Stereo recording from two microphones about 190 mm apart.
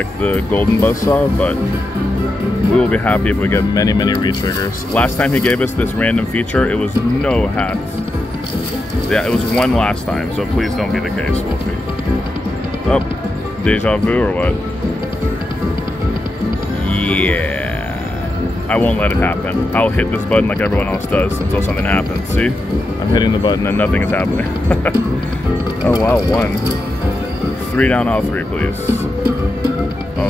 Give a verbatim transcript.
like the golden buzzsaw, but we will be happy if we get many, many re-triggers. Last time he gave us this random feature, it was no hats. Yeah, it was one last time, so please don't be the case, Wolfie. Oh, deja vu or what? Yeah. I won't let it happen. I'll hit this button like everyone else does until something happens. See? I'm hitting the button and nothing is happening. Oh wow, one. Three down, all three, please.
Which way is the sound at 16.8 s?
5° left (ahead or behind).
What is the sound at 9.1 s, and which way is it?
Speech, 5° left (ahead or behind).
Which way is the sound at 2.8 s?
5° left (ahead or behind).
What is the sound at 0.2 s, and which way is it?
Speech, 10° left (ahead or behind).